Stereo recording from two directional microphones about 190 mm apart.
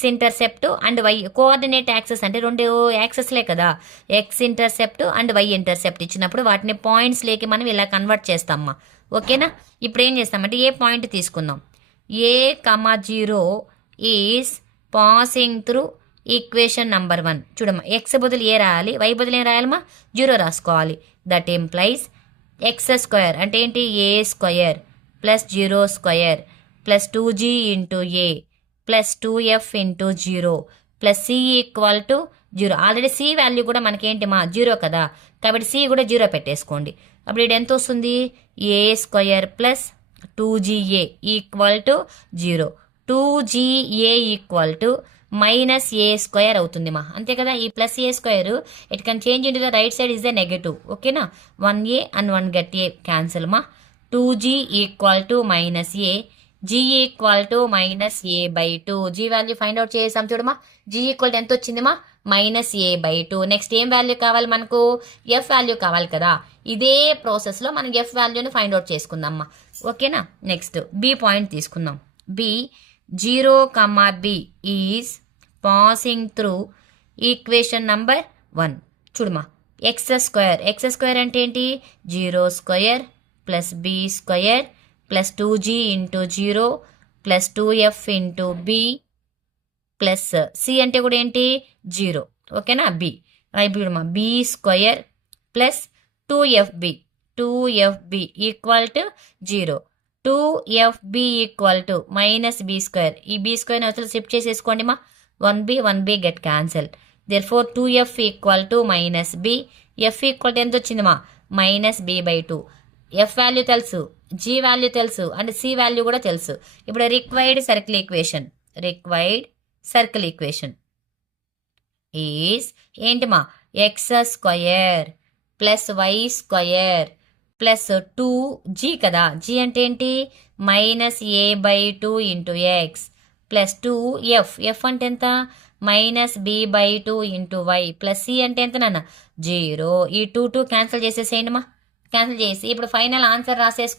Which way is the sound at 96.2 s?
40° right (ahead or behind).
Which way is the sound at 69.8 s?
40° right (ahead or behind).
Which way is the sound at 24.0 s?
40° right (ahead or behind).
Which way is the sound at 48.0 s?
30° right (ahead or behind).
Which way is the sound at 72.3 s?
45° right (ahead or behind).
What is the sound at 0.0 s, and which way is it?
A woman's voice, 40° right (ahead or behind).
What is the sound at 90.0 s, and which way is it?
A woman's voice, 35° right (ahead or behind).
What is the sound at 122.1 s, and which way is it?
A woman's voice, 40° right (ahead or behind).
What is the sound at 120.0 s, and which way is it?
Speech, 40° right (ahead or behind).